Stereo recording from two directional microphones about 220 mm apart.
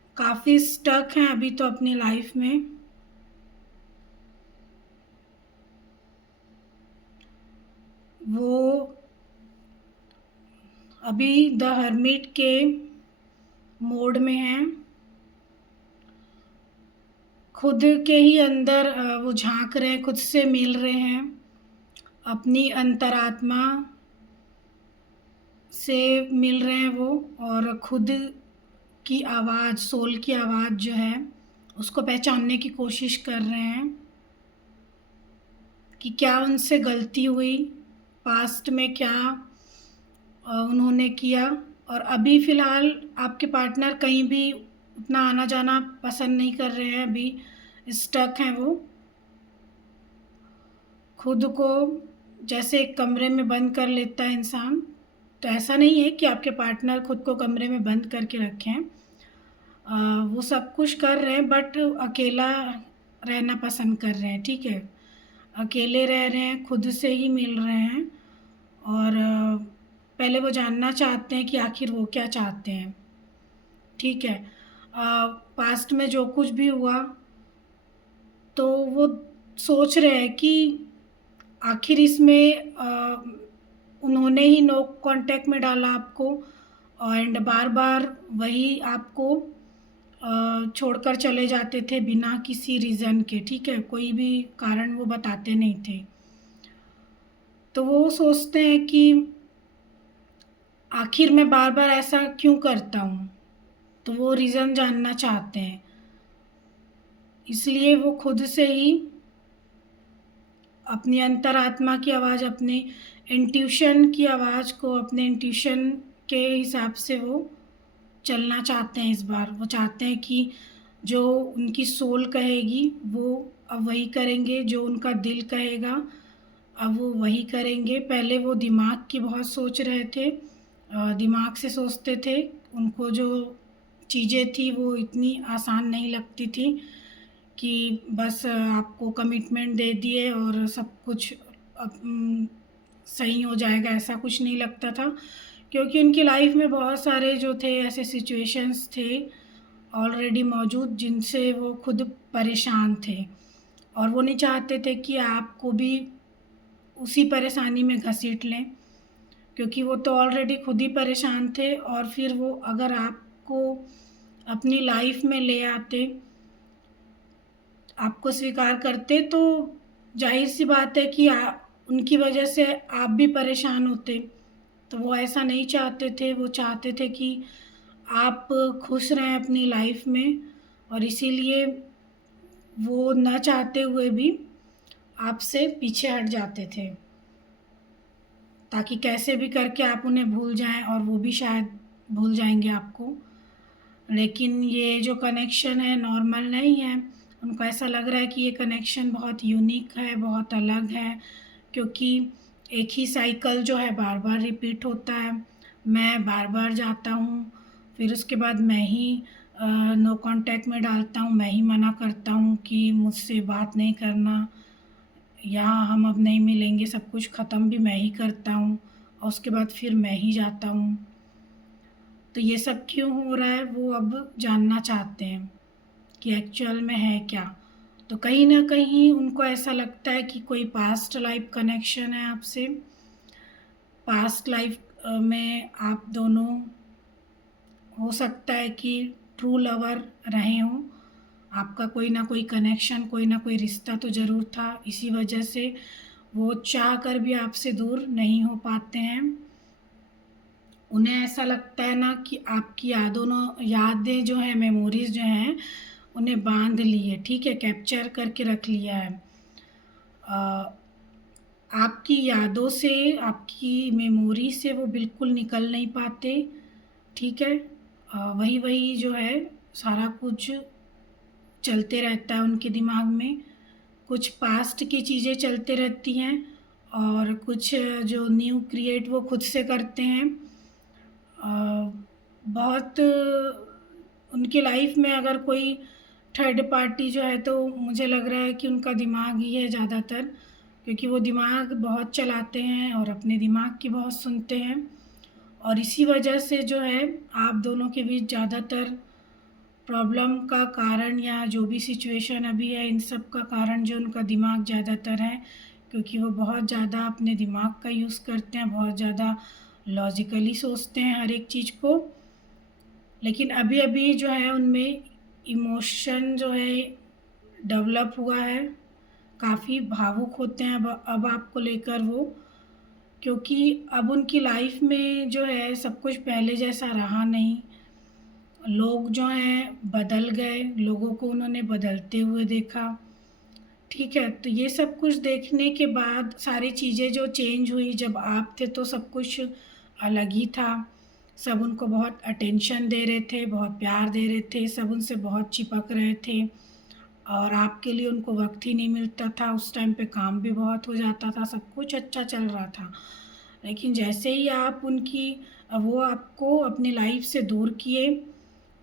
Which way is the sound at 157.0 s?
35° right (ahead or behind).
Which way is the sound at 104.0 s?
35° right (ahead or behind).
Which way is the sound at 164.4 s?
35° right (ahead or behind).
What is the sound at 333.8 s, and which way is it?
A woman's voice, 40° right (ahead or behind).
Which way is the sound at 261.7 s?
35° right (ahead or behind).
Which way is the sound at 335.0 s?
40° right (ahead or behind).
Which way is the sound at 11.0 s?
35° right (ahead or behind).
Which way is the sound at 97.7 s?
35° right (ahead or behind).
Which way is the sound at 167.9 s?
35° right (ahead or behind).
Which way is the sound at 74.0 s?
35° right (ahead or behind).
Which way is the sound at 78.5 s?
35° right (ahead or behind).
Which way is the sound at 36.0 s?
35° right (ahead or behind).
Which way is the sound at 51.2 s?
35° right (ahead or behind).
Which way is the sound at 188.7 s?
35° right (ahead or behind).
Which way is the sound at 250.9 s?
40° right (ahead or behind).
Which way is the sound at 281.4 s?
35° right (ahead or behind).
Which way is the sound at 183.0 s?
35° right (ahead or behind).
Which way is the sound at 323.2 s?
35° right (ahead or behind).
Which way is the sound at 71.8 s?
35° right (ahead or behind).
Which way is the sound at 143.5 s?
35° right (ahead or behind).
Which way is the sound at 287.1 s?
35° right (ahead or behind).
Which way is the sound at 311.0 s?
35° right (ahead or behind).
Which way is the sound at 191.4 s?
35° right (ahead or behind).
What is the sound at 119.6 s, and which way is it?
Speech, 35° right (ahead or behind).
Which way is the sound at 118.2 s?
35° right (ahead or behind).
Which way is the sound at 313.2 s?
35° right (ahead or behind).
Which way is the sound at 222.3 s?
35° right (ahead or behind).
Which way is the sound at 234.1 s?
35° right (ahead or behind).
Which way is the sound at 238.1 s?
35° right (ahead or behind).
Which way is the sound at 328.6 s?
35° right (ahead or behind).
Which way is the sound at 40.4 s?
35° right (ahead or behind).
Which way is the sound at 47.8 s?
35° right (ahead or behind).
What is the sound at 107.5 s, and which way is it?
Speech, 35° right (ahead or behind).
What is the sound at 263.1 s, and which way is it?
Speech, 35° right (ahead or behind).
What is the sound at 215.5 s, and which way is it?
A woman's voice, 35° right (ahead or behind).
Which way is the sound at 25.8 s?
35° right (ahead or behind).